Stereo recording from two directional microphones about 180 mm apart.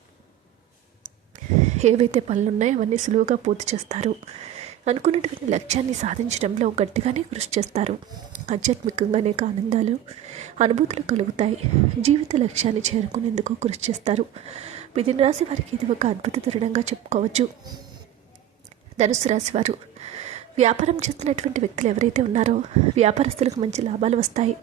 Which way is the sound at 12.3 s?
40° right (ahead or behind).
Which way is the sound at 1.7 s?
40° right (ahead or behind).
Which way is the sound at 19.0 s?
40° right (ahead or behind).